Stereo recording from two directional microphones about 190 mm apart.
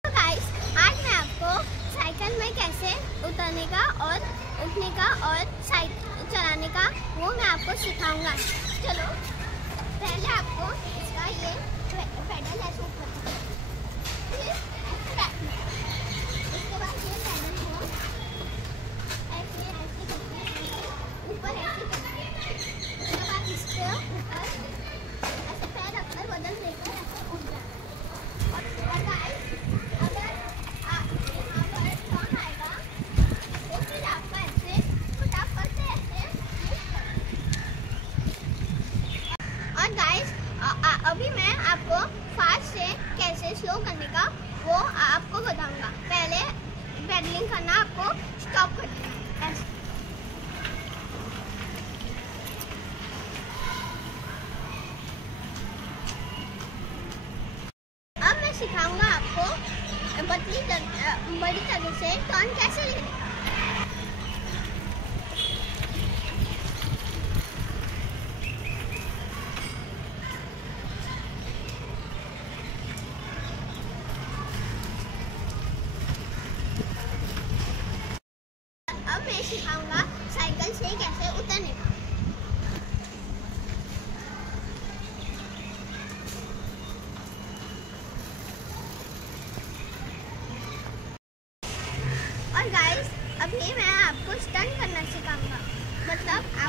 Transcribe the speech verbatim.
Guys, आज मैं आपको साइकिल में कैसे उतरने का और उठने का और साइकिल चलाने का वो मैं आपको सिखाऊंगा। चलो पहले आपको इसका ये पेडल ऐसे ऊपर, उसके बाद ये पेडल को ऐसे ऐसे करके ऊपर ऐसे करके, उसके बाद इसके ऊपर ऐसे पैर रखकर बदल देकर ऐसे उठ जाना है। और गाइस, अगर आप यहाँ पर टर्न आएगा तो फिर आपको ऐसे फटाफट से ऐसे और गाइस अभी मैं आपको फास्ट से कैसे स्लो करने का वो आपको बताऊंगा। पहले पेडलिंग करना, आपको स्टॉप कर देना ऐसे। अब मैं सिखाऊंगा आपको बड़ी बड़ी तरह से टर्न कैसे लेने का। अब मैं सिखाऊंगा साइकिल से कैसे उतरने का। और गाइस, अभी मैं आपको स्टंट करना सिखाऊंगा, मतलब आप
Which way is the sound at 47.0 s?
15° left (ahead or behind).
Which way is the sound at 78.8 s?
15° left (ahead or behind).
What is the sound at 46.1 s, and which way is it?
Vehicle, 15° left (ahead or behind).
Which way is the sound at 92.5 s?
10° left (ahead or behind).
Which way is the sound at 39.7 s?
15° left (ahead or behind).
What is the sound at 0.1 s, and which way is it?
Children playing, 10° left (ahead or behind).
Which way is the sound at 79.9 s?
15° left (ahead or behind).